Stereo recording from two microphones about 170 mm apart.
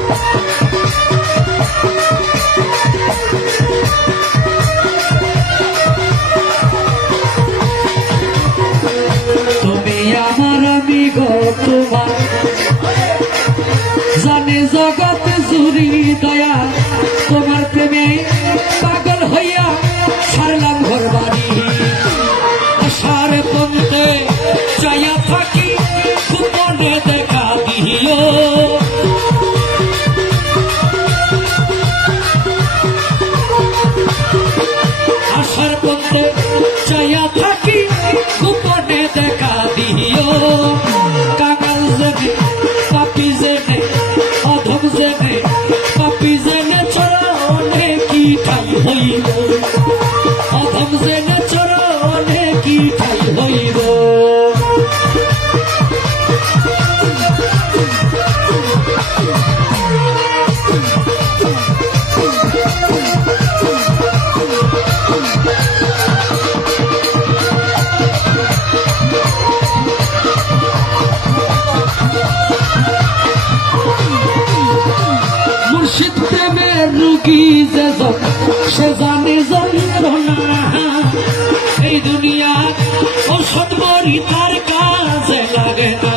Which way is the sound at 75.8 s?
40° right (ahead or behind).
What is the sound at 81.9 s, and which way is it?
Music, 45° right (ahead or behind).